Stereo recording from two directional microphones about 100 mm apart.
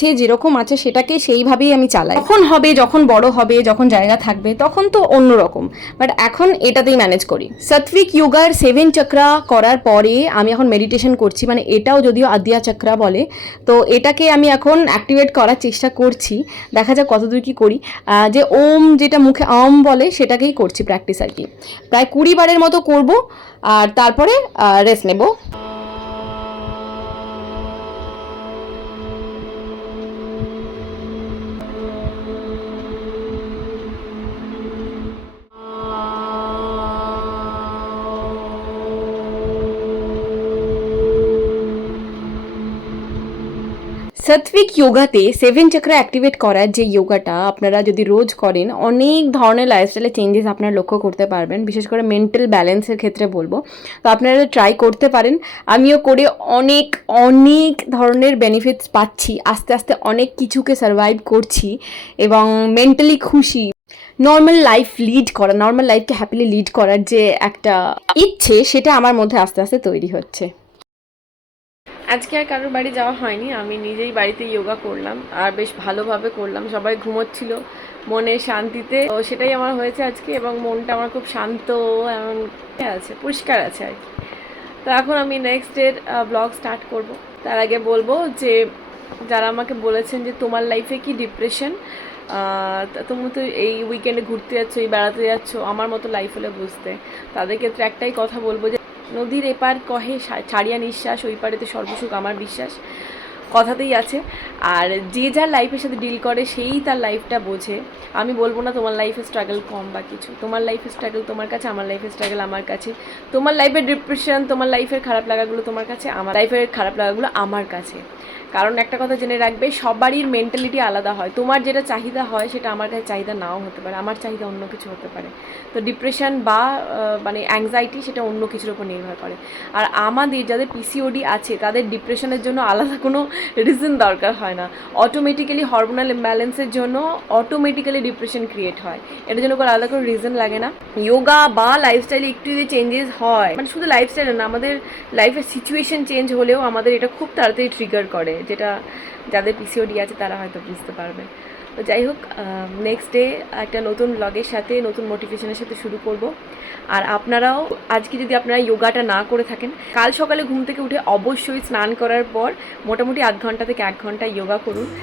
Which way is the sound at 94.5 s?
30° right (ahead or behind).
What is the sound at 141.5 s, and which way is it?
A woman's voice, 25° right (ahead or behind).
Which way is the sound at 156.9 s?
25° right (ahead or behind).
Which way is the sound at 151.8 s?
25° right (ahead or behind).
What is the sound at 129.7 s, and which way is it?
A woman's voice, 30° right (ahead or behind).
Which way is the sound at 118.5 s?
30° right (ahead or behind).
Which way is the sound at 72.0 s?
30° right (ahead or behind).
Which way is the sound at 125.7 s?
30° right (ahead or behind).